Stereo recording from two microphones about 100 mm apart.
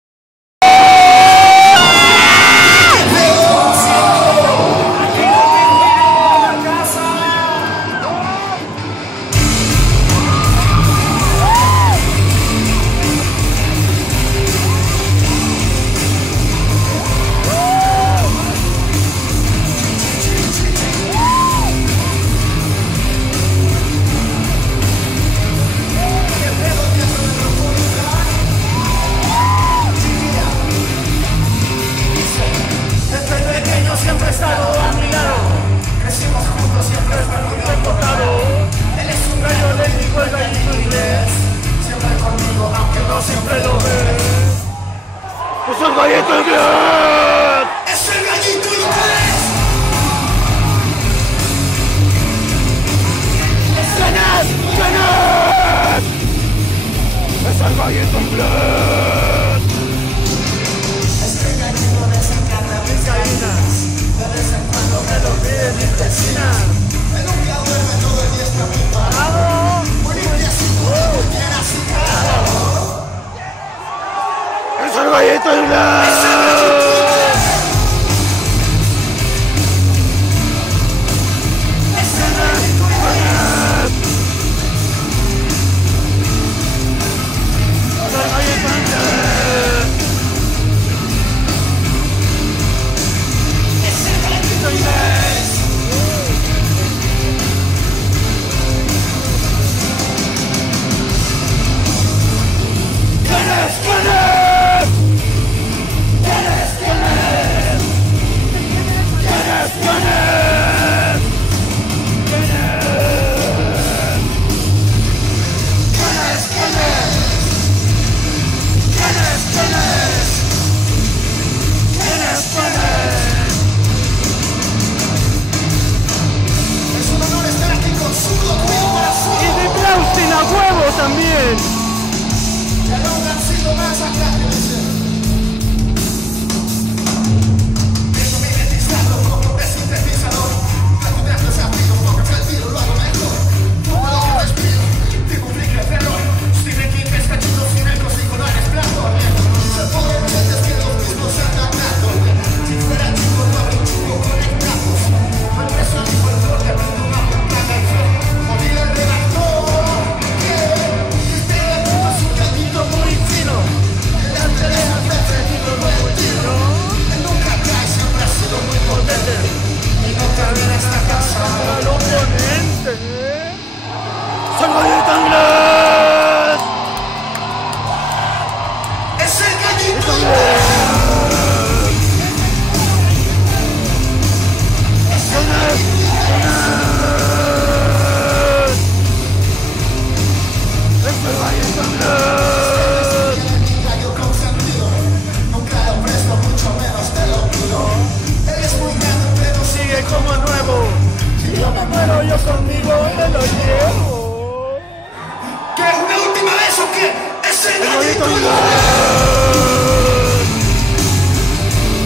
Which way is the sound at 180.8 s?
Centre (ahead or behind).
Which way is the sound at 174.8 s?
5° right (ahead or behind).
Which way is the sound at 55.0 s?
30° left (ahead or behind).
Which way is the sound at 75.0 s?
10° right (ahead or behind).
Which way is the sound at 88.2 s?
Centre (ahead or behind).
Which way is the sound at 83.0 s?
5° right (ahead or behind).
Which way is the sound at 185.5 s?
Centre (ahead or behind).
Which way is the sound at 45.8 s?
Centre (ahead or behind).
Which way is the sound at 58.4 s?
30° left (ahead or behind).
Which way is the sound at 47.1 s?
5° left (ahead or behind).